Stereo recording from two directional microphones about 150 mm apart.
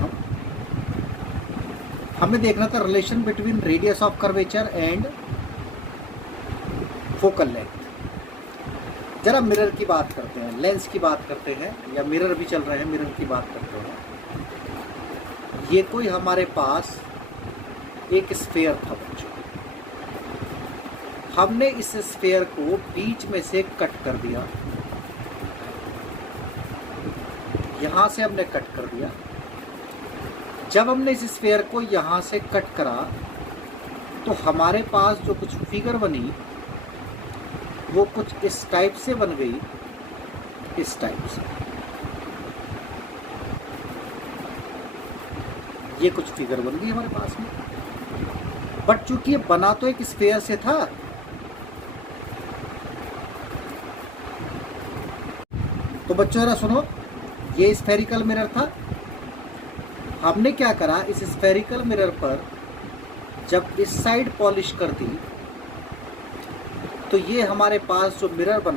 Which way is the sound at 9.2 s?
40° left (ahead or behind).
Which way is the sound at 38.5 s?
40° left (ahead or behind).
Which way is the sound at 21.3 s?
40° left (ahead or behind).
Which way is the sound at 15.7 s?
40° left (ahead or behind).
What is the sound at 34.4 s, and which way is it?
Speech, 40° left (ahead or behind).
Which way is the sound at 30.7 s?
40° left (ahead or behind).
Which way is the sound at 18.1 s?
35° left (ahead or behind).